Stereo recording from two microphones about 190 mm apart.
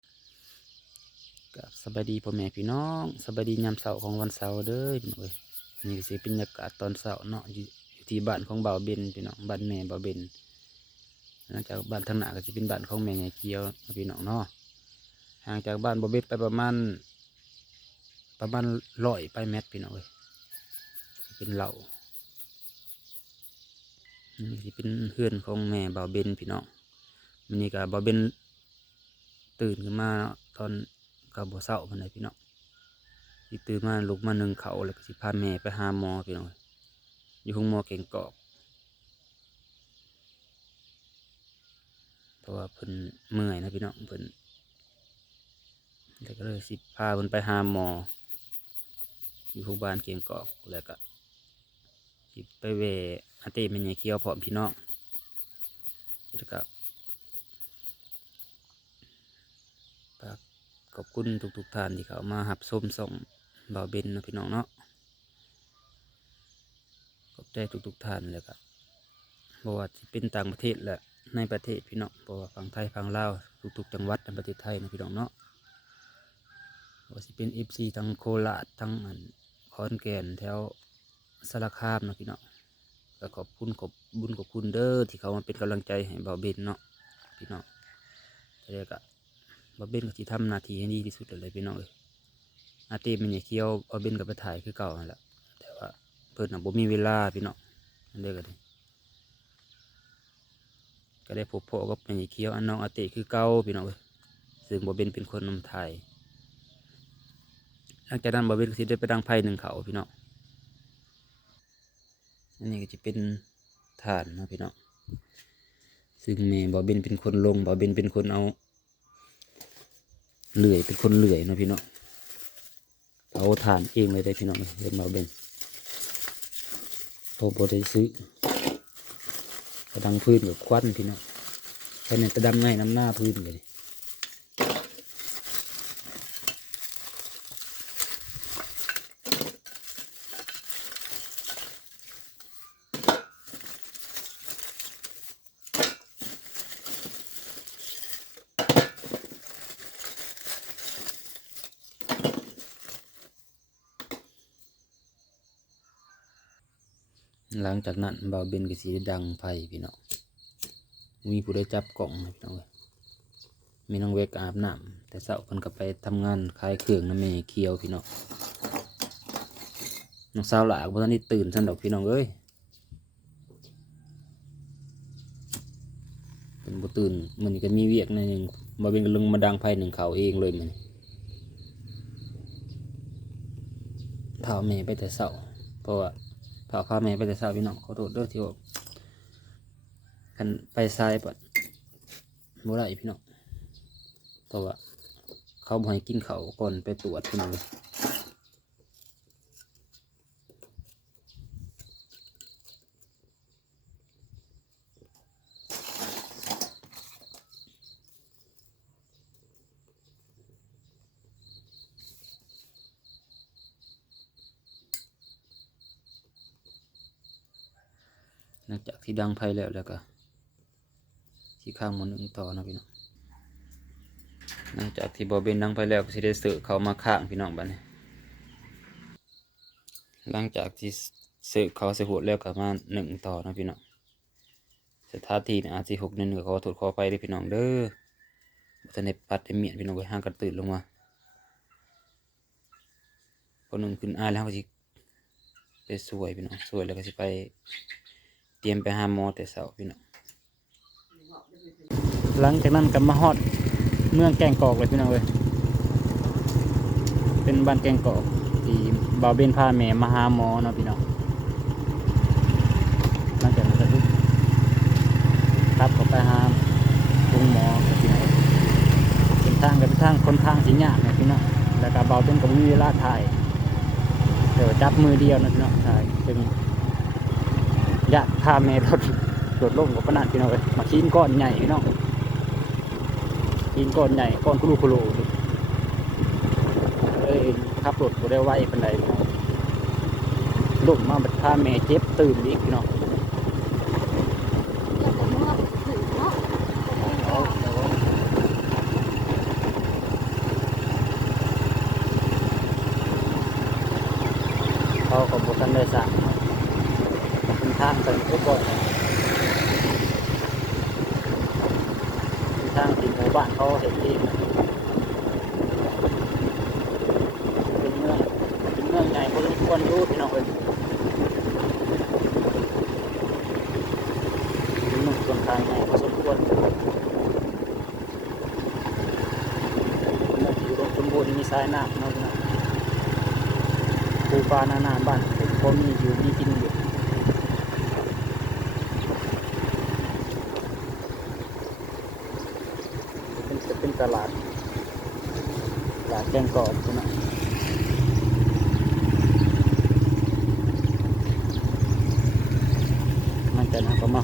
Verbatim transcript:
กับสบายดีพ่อแม่พี่น้องสบายดียามเสาร์ของวันเสาร์เด้อพี่น้องเอ้ยนี่ก็สิเป็นบรรยากาศตอนเสาร์เนาะอยู่ที่บ้านของบ่าวเบนพี่น้องบ้านแม่บ่าวเบนหลังจากบ้านทางหน้าก็จะเป็นบ้านของแม่ใหญ่เกียวพี่น้องเนาะห่างจากบ้านบ่าวเบนไปประมาณประมาณร้อยไปเมตรพี่น้องเอ้ยเป็นเหล่านี่จะเป็นเพื่อนของแม่บ่าวเบนพี่น้องมันนี่ก็บ่าวเบนตื่นขึ้นมาตอนกับบ่เศร้าพันใดพี่น้องที่ตื่นมาลุกมาหนึ่งเขาแล้วก็สิพาแม่ไปหาหมอพี่น้องอยู่ห้องหมอเก่งกอกเพราะว่าเพิ่นเมื่อยนะพี่น้องเพิ่นแล้วก็เลยสิพาเพิ่นไปหาหมออยู่โรงพยาบาลเก่งกอกแล้วก็สิไปเวอาเต้แม่ใหญ่เขียวพร้อมพี่น้องแล้วก็ขอบคุณทุกๆท่านที่เขามาหับส้มส่งบ่าวเบนนะพี่น้องเนาะขอบใจทุกๆท่านเลยครับเพราะว่าที่เป็นต่างประเทศและในประเทศพี่น้องเพราะว่าฝั่งไทยฝั่งลาวทุกๆจังหวัดในประเทศไทยนะพี่น้องเนาะว่าที่เป็นเอฟซีทั้งโคราชทั้งขอนแก่นแถวสารคามนะพี่น้องก็ขอบคุณขอบบุญขอบคุณเด้อที่เขามาเป็นกำลังใจให้บ่าวเบนเนาะพี่น้องจะได้ก็บ่าวเบนก็สิทำหน้าที่ให้ดีที่สุดเลยพี่น้องเอ้ยอาเต้แม่ใหญ่เขียวบ่าวเบนก็ไปถ่ายคือเก่านั่นแหละแต่ว่าเพิ่นน่ะบ่มีเวลาพี่น้องนั่นเด้อก็ได้ก็ได้พบพ่อกับแม่ใหญ่เขียวอันน้องอาเต้คือเก่าพี่น้องเอ้ยซึ่งบ่าวเบนเป็นคนนำถ่ายหลังจากนั้นบ่าวเบนก็สิได้ไปดังไฟหนึ่งเขาพี่น้องอันนี้ก็จะเป็นฐานนะพี่น้องซึ่งแม่บ่าวเบนเป็นคนลงบ่าวเบนเป็นคนเอาเลื่อยเป็นคนเลื่อยนะพี่น้องเอาฐานเองเลยได้พี่น้องเห็นบ่าวเบนพอบ่ได้ซื้อกระดังพื้นกับควันพี่น้องแค่นี้กระดำง่ายน้ำหน้าพื้นเลยหลังจากนั้นบ่าวเบนก็สิดังไฟพี่น้องมีผู้ได้จับกล่องนะพี่น้องเลยมีน้องเวกอาบน้ำแต่เช้าเพิ่นก็ไปทำงานขายเครื่องน้ำแม่เขียวพี่น้องน้องสาวหลากเพราะตอนนี้ตื่นสั่นดอกพี่น้องเอ้ยเป็นบ่ตื่นมันก็มีเวียกในหนึ่งบ่าวเบนก็ลงมาดังไฟหนึ่งเขาเองเลยมันเท้าแม่ไปแต่เช้าเพราะว่าถ้าพาแม่ไปแต่เช้าพี่น้องขอโทษด้วยที่ว่า กันไปซ้ายปัดบ่ได้พี่น้องเพราะว่าเขาบ่ให้กินเขาก่อนไปตรวจพี่น้องหลังจากที่ดังไฟแล้วแล้วก็ที่ข้างมันนึ่งต่อนะพี่น้องหลังจากที่บอเบนดังไฟแล้วก็จะได้เสือเขามาข้างพี่น้องบ้านนี้หลังจากที่เสือเขาเสือหัวแล้วก็มาหนึ่งต่อนะพี่น้องสถานที่เนี่ยอาจจะหกหนึ่งก็ขอถอดคอไปเลยพี่น้องเด้อจะในปัดเมียนพี่น้องไปห้างกันตื่นลงมาพอหนึ่งขึ้นอ้ายแล้วก็จะไปสวยพี่น้องสวยแล้วก็จะไปเตรียมไปหาหมอแต่เช้าพี่น้องหลังจากนั้นก็มาฮอดเมืองแกงกอกเลยพี่น้องเลยเป็นบ้านแกงกอกที่บ่าวเบนพาแม่มาหาหมอเนาะพี่น้องหลังจากนั้นก็ทุกครับก็ไปหาคุณหมอพี่น้องเป็นทางกับเป็นทางคนทางสิยากนะพี่น้องแล้วก็บ่าวเบนก็มีเวลาถ่ายเดี๋ยวจับมือเดียวนะพี่น้องถ่ายเป็นยะพาแม่รถรถล่มกับขนาดพี่น้องเลยมาชิ้นก้อนใหญ่พี่น้องชิ้นก้อนใหญ่ก้อนคุรุคุรุเอ้ยขับรถก็ได้ไวเป็นไรล่มมาบัดพาแม่เจ็บตื่นอีกพี่น้องเขาก็บอกกันได้สั่งทางไปทุกคนทางที่หมู่บ้านเขาเห็นที่เป็นเมืองเป็นเมืองใหญ่พอสมควรรู้พี่น้องเลยเป็นเมืองส่วนกลางใหญ่พอสมควรเมืองที่รถสมบูรณ์มีสายน้ำนะพี่น้องภูฟ้าหน้าหน้าบ้านคนมีอยู่มีกินอยู่ตลาดตลาดแกงกอกนะมันจะนะก็มา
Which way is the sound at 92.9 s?
15° left (ahead or behind).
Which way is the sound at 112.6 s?
5° left (ahead or behind).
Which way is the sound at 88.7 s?
10° left (ahead or behind).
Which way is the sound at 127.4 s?
65° left (ahead or behind).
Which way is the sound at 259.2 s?
5° right (ahead or behind).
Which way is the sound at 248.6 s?
5° left (ahead or behind).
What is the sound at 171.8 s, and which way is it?
Speech, 5° left (ahead or behind).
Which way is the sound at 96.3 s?
15° left (ahead or behind).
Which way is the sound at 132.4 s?
55° left (ahead or behind).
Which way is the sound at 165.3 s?
Centre (ahead or behind).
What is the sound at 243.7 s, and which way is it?
Speech, 5° left (ahead or behind).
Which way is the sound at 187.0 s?
Centre (ahead or behind).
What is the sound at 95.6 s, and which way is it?
Frog, 10° left (ahead or behind).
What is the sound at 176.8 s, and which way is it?
Speech, 25° left (ahead or behind).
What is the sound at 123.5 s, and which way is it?
Speech, 65° left (ahead or behind).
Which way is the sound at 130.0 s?
65° left (ahead or behind).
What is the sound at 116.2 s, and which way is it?
Speech, 60° left (ahead or behind).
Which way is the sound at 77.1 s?
15° left (ahead or behind).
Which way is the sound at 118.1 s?
55° left (ahead or behind).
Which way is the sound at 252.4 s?
Centre (ahead or behind).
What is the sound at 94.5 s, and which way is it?
Speech, 15° left (ahead or behind).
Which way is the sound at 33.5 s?
10° left (ahead or behind).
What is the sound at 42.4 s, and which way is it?
Speech, 5° left (ahead or behind).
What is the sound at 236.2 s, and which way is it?
Speech, 5° left (ahead or behind).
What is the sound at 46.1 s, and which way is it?
Speech, 10° left (ahead or behind).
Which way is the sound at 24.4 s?
10° left (ahead or behind).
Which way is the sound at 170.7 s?
10° left (ahead or behind).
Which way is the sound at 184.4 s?
25° left (ahead or behind).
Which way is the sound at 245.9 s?
Centre (ahead or behind).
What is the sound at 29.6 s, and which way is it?
Speech, 10° left (ahead or behind).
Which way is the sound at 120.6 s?
65° left (ahead or behind).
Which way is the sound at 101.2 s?
10° left (ahead or behind).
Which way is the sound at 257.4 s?
Centre (ahead or behind).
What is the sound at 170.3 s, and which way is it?
Speech, 15° right (ahead or behind).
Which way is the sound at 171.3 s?
5° right (ahead or behind).